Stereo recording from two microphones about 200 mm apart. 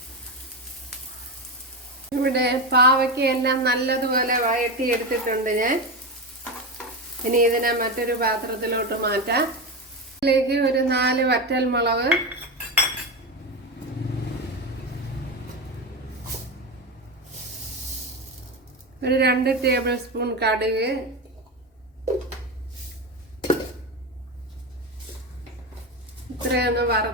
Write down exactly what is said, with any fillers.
ഇവിടെ പാവയ്ക്കെല്ലാം നല്ലതുപോലെ വഴറ്റി എടുത്തിട്ടുണ്ട് ഞാൻ. ഇനി ഇതിനെ മറ്റൊരു പാത്രത്തിലോട്ട് മാറ്റാം. ഇതിലേക്ക് ഒരു നാല് വറ്റൽ മുളക്, ഒരു രണ്ട് ടേബിൾ സ്പൂൺ കടുക്, ഇത്രയൊന്ന് വറ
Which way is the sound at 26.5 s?
55° right (ahead or behind).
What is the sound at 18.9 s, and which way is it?
A woman's voice, 55° right (ahead or behind).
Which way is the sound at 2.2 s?
55° right (ahead or behind).